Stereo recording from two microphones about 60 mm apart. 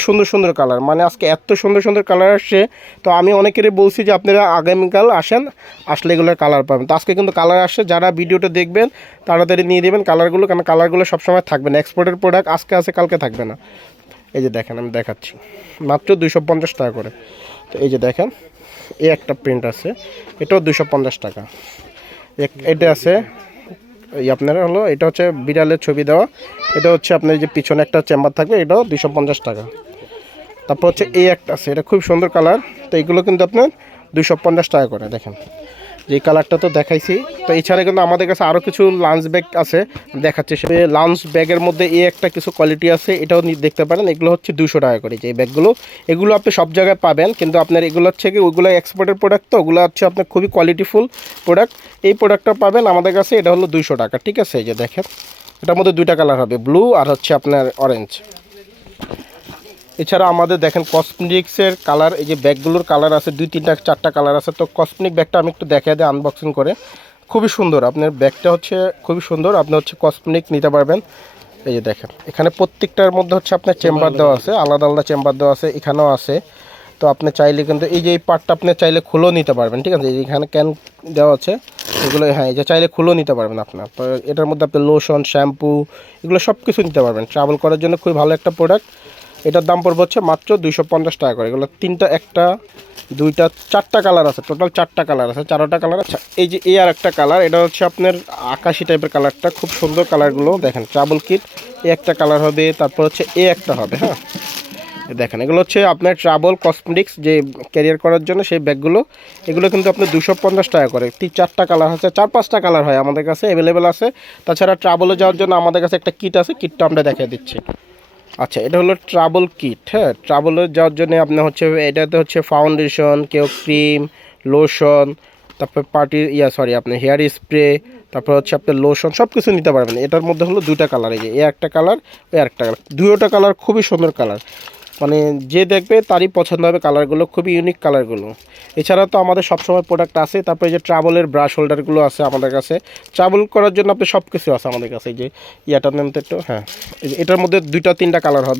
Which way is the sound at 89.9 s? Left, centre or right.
Right.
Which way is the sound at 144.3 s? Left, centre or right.
Right.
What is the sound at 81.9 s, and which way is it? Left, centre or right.
Crumpling, right.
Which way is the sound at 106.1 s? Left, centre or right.
Right.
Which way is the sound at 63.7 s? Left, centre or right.
Centre.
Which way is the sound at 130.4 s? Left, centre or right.
Right.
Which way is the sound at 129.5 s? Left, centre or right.
Right.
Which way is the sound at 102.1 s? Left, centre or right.
Centre.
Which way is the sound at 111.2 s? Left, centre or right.
Right.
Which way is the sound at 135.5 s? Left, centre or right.
Right.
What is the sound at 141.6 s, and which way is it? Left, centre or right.
Speech, centre.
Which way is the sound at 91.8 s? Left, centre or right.
Right.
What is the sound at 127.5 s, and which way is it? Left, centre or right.
A man's voice, right.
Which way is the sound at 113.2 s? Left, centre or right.
Right.